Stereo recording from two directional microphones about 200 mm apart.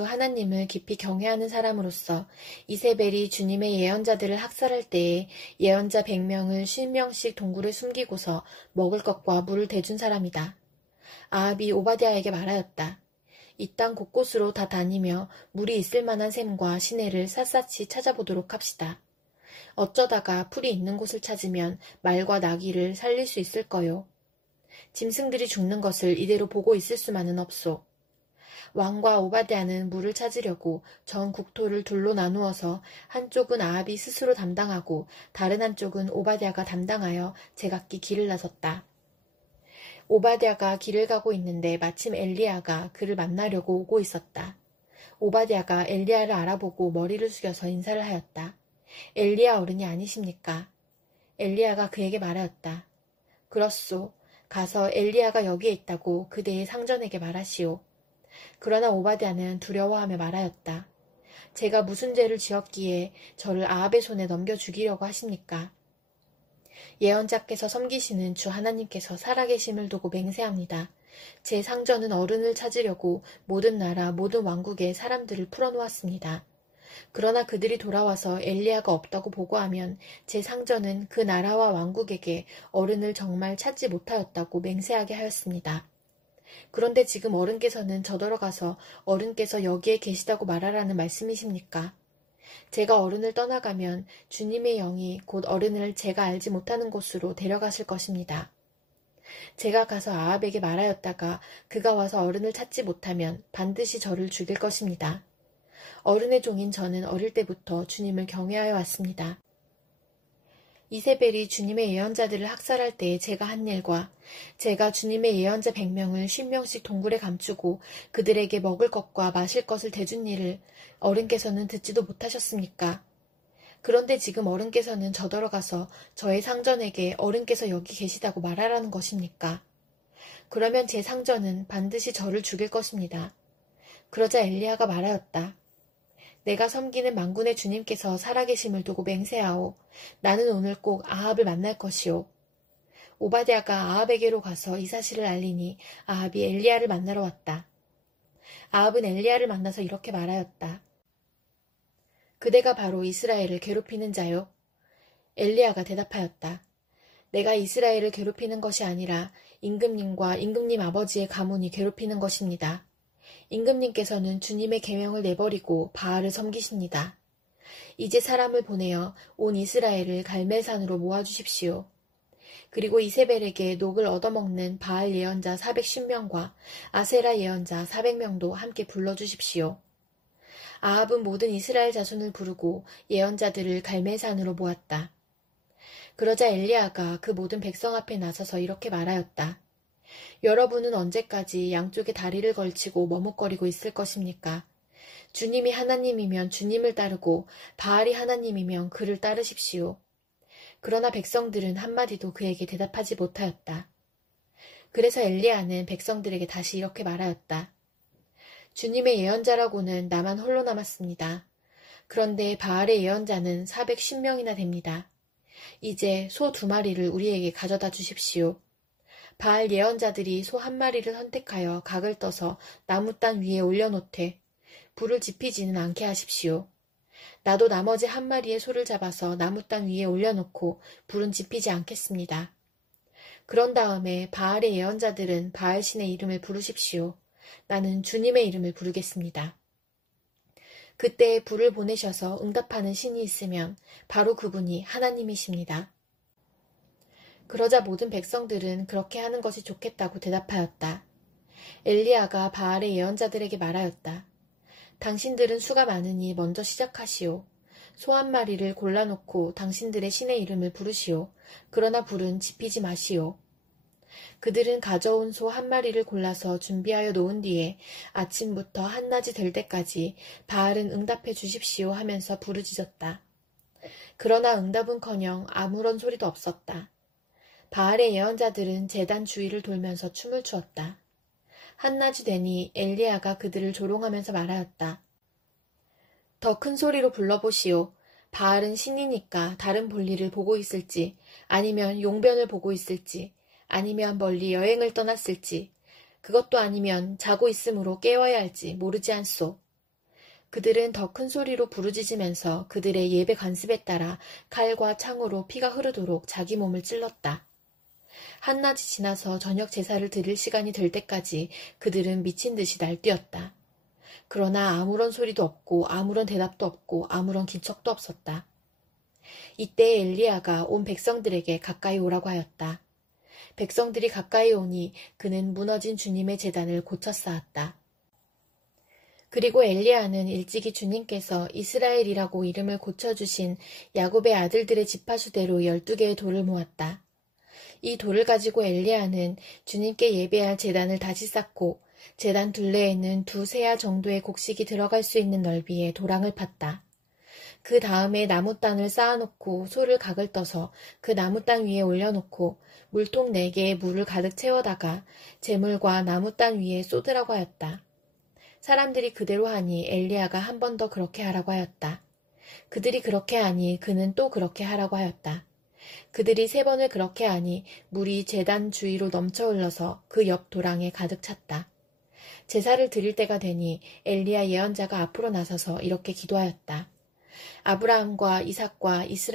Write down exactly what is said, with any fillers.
하나님을 깊이 경외하는 사람으로서 이세벨이 주님의 예언자들을 학살할 때에 예언자 백 명을 쉰 명씩 동굴에 숨기고서 먹을 것과 물을 대준 사람이다. 아합이 오바댜에게 말하였다. 이 땅 곳곳으로 다 다니며 물이 있을 만한 샘과 시내를 샅샅이 찾아보도록 합시다. 어쩌다가 풀이 있는 곳을 찾으면 말과 나귀를 살릴 수 있을 거요. 짐승들이 죽는 것을 이대로 보고 있을 수만은 없소. 왕과 오바댜는 물을 찾으려고 전 국토를 둘로 나누어서 한쪽은 아합이 스스로 담당하고 다른 한쪽은 오바댜가 담당하여 제각기 길을 나섰다. 오바댜가 길을 가고 있는데 마침 엘리야가 그를 만나려고 오고 있었다. 오바댜가 엘리야를 알아보고 머리를 숙여서 인사를 하였다. 엘리야 어른이 아니십니까? 엘리야가 그에게 말하였다. 그렇소. 가서 엘리야가 여기에 있다고 그대의 상전에게 말하시오. 그러나 오바댜는 두려워하며 말하였다. 제가 무슨 죄를 지었기에 저를 아합의 손에 넘겨 죽이려고 하십니까? 예언자께서 섬기시는 주 하나님께서 살아계심을 두고 맹세합니다. 제 상전은 어른을 찾으려고 모든 나라 모든 왕국의 사람들을 풀어놓았습니다. 그러나 그들이 돌아와서 엘리야가 없다고 보고하면 제 상전은 그 나라와 왕국에게 어른을 정말 찾지 못하였다고 맹세하게 하였습니다. 그런데 지금 어른께서는 저더러 가서 어른께서 여기에 계시다고 말하라는 말씀이십니까? 제가 어른을 떠나가면 주님의 영이 곧 어른을 제가 알지 못하는 곳으로 데려가실 것입니다. 제가 가서 아합에게 말하였다가 그가 와서 어른을 찾지 못하면 반드시 저를 죽일 것입니다. 어른의 종인 저는 어릴 때부터 주님을 경외하여 왔습니다. 이세벨이 주님의 예언자들을 학살할 때에 제가 한 일과 제가 주님의 예언자 백 명을 쉰 명씩 동굴에 감추고 그들에게 먹을 것과 마실 것을 대준 일을 어른께서는 듣지도 못하셨습니까? 그런데 지금 어른께서는 저더러 가서 저의 상전에게 어른께서 여기 계시다고 말하라는 것입니까? 그러면 제 상전은 반드시 저를 죽일 것입니다. 그러자 엘리야가 말하였다. 내가 섬기는 만군의 주님께서 살아계심을 두고 맹세하오. 나는 오늘 꼭 아합을 만날 것이오. 오바댜가 아합에게로 가서 이 사실을 알리니 아합이 엘리야를 만나러 왔다. 아합은 엘리야를 만나서 이렇게 말하였다. 그대가 바로 이스라엘을 괴롭히는 자요. 엘리야가 대답하였다. 내가 이스라엘을 괴롭히는 것이 아니라 임금님과 임금님 아버지의 가문이 괴롭히는 것입니다. 임금님께서는 주님의 계명을 내버리고 바알을 섬기십니다. 이제 사람을 보내어 온 이스라엘을 갈멜산으로 모아주십시오. 그리고 이세벨에게 녹을 얻어먹는 바알 예언자 사백쉰 명과 아세라 예언자 사백 명도 함께 불러주십시오. 아합은 모든 이스라엘 자손을 부르고 예언자들을 갈멜산으로 모았다. 그러자 엘리야가 그 모든 백성 앞에 나서서 이렇게 말하였다. 여러분은 언제까지 양쪽에 다리를 걸치고 머뭇거리고 있을 것입니까? 주님이 하나님이면 주님을 따르고 바알이 하나님이면 그를 따르십시오. 그러나 백성들은 한마디도 그에게 대답하지 못하였다. 그래서 엘리야는 백성들에게 다시 이렇게 말하였다. 주님의 예언자라고는 나만 홀로 남았습니다. 그런데 바알의 예언자는 사백십 명이나 됩니다. 이제 소 두 마리를 우리에게 가져다 주십시오. 바알 예언자들이 소 한 마리를 선택하여 각을 떠서 나무단 위에 올려놓되 불을 지피지는 않게 하십시오. 나도 나머지 한 마리의 소를 잡아서 나무단 위에 올려놓고 불은 지피지 않겠습니다. 그런 다음에 바알의 예언자들은 바알신의 이름을 부르십시오. 나는 주님의 이름을 부르겠습니다. 그때 불을 보내셔서 응답하는 신이 있으면 바로 그분이 하나님이십니다. 그러자 모든 백성들은 그렇게 하는 것이 좋겠다고 대답하였다. 엘리야가 바알의 예언자들에게 말하였다. 당신들은 수가 많으니 먼저 시작하시오. 소 한 마리를 골라놓고 당신들의 신의 이름을 부르시오. 그러나 불은 지피지 마시오. 그들은 가져온 소 한 마리를 골라서 준비하여 놓은 뒤에 아침부터 한낮이 될 때까지 바알은 응답해 주십시오 하면서 부르짖었다. 그러나 응답은커녕 아무런 소리도 없었다. 바알의 예언자들은 제단 주위를 돌면서 춤을 추었다. 한낮이 되니 엘리야가 그들을 조롱하면서 말하였다. 더 큰 소리로 불러보시오. 바알은 신이니까 다른 볼일을 보고 있을지, 아니면 용변을 보고 있을지, 아니면 멀리 여행을 떠났을지, 그것도 아니면 자고 있으므로 깨워야 할지 모르지 않소. 그들은 더 큰 소리로 부르짖으면서 그들의 예배 관습에 따라 칼과 창으로 피가 흐르도록 자기 몸을 찔렀다. 한낮이 지나서 저녁 제사를 드릴 시간이 될 때까지 그들은 미친 듯이 날뛰었다. 그러나 아무런 소리도 없고 아무런 대답도 없고 아무런 기척도 없었다. 이때 엘리야가 온 백성들에게 가까이 오라고 하였다. 백성들이 가까이 오니 그는 무너진 주님의 제단을 고쳐 쌓았다. 그리고 엘리야는 일찍이 주님께서 이스라엘이라고 이름을 고쳐주신 야곱의 아들들의 지파수대로 열두 개의 돌을 모았다. 이 돌을 가지고 엘리야는 주님께 예배할 제단을 다시 쌓고 제단 둘레에는 두 세야 정도의 곡식이 들어갈 수 있는 넓이의 도랑을 팠다. 그 다음에 나무단을 쌓아놓고 소를 각을 떠서 그 나무단 위에 올려놓고 물통 네 개에 물을 가득 채워다가 재물과 나무단 위에 쏟으라고 하였다. 사람들이 그대로 하니 엘리야가 한 번 더 그렇게 하라고 하였다. 그들이 그렇게 하니 그는 또 그렇게 하라고 하였다. 그들이 세 번을 그렇게 하니 물이 제단 주위로 넘쳐 흘러서 그 옆 도랑에 가득 찼다. 제사를 드릴 때가 되니 엘리야 예언자가 앞으로 나서서 이렇게 기도하였다. 아브라함과 이삭과 이스라엘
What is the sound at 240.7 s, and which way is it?
Speech, 40° right (ahead or behind).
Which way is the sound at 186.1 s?
40° right (ahead or behind).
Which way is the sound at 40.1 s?
40° right (ahead or behind).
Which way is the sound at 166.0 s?
40° right (ahead or behind).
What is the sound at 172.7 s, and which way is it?
A woman's voice, 40° right (ahead or behind).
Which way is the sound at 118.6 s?
40° right (ahead or behind).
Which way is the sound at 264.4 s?
40° right (ahead or behind).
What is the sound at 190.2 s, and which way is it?
A woman's voice, 40° right (ahead or behind).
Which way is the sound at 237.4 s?
40° right (ahead or behind).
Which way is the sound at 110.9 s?
40° right (ahead or behind).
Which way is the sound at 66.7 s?
40° right (ahead or behind).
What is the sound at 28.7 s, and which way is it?
Speech, 40° right (ahead or behind).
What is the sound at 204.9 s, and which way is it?
A woman's voice, 40° right (ahead or behind).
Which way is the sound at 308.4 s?
40° right (ahead or behind).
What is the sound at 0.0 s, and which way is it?
Speech, 40° right (ahead or behind).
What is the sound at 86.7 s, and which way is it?
A woman's voice, 40° right (ahead or behind).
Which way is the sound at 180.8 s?
40° right (ahead or behind).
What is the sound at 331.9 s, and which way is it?
A woman's voice, 35° right (ahead or behind).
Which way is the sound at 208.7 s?
40° right (ahead or behind).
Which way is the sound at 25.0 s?
40° right (ahead or behind).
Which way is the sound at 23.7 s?
40° right (ahead or behind).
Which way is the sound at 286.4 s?
40° right (ahead or behind).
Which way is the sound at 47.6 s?
40° right (ahead or behind).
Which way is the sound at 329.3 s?
40° right (ahead or behind).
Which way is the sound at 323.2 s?
40° right (ahead or behind).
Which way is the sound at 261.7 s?
40° right (ahead or behind).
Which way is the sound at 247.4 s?
40° right (ahead or behind).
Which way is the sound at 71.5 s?
40° right (ahead or behind).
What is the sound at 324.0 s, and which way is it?
A woman's voice, 40° right (ahead or behind).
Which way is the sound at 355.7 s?
35° right (ahead or behind).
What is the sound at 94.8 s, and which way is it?
A woman's voice, 40° right (ahead or behind).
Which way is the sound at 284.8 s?
40° right (ahead or behind).